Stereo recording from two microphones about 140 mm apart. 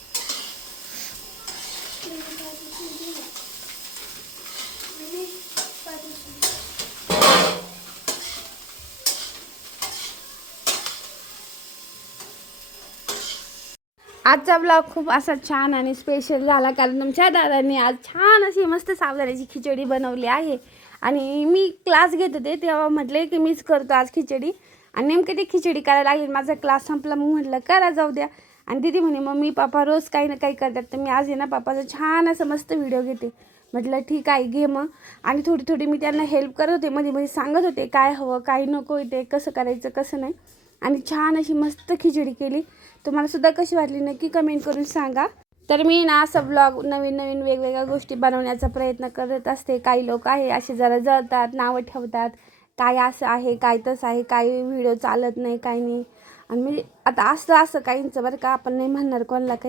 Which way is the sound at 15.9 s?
25° left (ahead or behind).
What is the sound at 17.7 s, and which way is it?
A woman's voice, 40° left (ahead or behind).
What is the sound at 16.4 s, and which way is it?
A woman's voice, 35° left (ahead or behind).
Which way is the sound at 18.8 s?
Centre (ahead or behind).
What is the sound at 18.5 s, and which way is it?
A woman's voice, 20° left (ahead or behind).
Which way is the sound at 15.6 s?
45° left (ahead or behind).